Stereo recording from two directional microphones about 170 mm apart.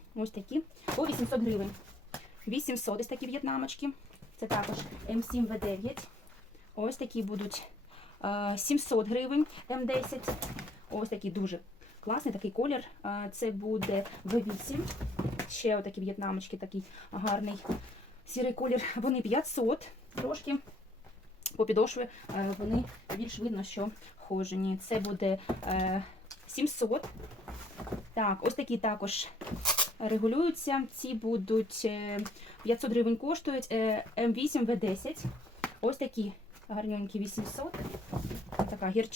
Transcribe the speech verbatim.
Ось такі. По вісімсот гривень. вісімсот ось такі в'єтнамочки. Це також ем сім ве дев'ять. Ось такі будуть е, сімсот гривень. ем десять. Ось такий дуже класний такий колір. Е, це буде ве вісім. Ще отакі в'єтнамочки, такий гарний сірий колір. Вони п'ятсот трошки. По підошві е, вони більш видно, що хожені. Це буде е, сімсот. Так, ось такі також регулюються. Ці будуть п'ятсот гривень коштують. ем вісім ве десять. Ось такі гарненькі вісімсот. Така гірчиця.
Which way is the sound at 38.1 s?
20° right (ahead or behind).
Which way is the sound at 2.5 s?
45° left (ahead or behind).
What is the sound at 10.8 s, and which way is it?
Speech, 45° left (ahead or behind).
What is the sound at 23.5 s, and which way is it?
Speech, 35° left (ahead or behind).